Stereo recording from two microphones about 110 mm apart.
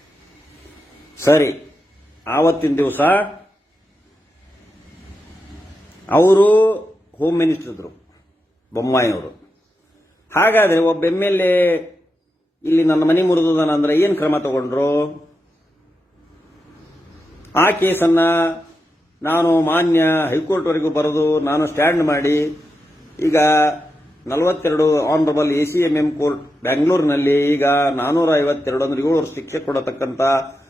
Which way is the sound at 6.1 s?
20° left (ahead or behind).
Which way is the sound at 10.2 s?
20° left (ahead or behind).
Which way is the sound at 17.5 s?
20° left (ahead or behind).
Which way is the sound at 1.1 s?
25° left (ahead or behind).